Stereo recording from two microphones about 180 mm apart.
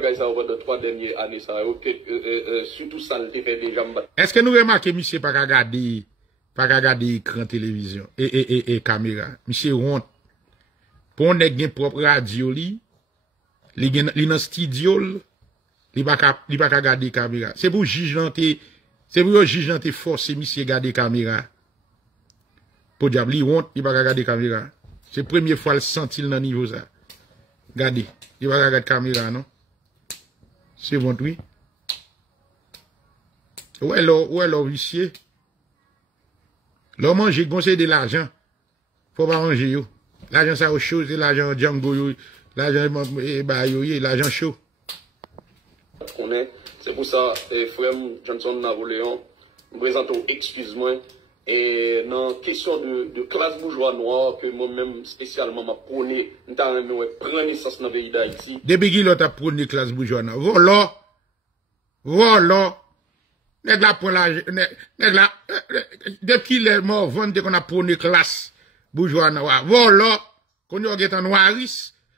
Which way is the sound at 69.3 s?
Centre (ahead or behind).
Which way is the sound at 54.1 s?
30° right (ahead or behind).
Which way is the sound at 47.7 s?
30° right (ahead or behind).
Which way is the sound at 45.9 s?
30° right (ahead or behind).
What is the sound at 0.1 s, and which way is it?
A man's voice, 40° right (ahead or behind).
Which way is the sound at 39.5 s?
Centre (ahead or behind).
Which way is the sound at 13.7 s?
5° right (ahead or behind).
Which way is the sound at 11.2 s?
5° right (ahead or behind).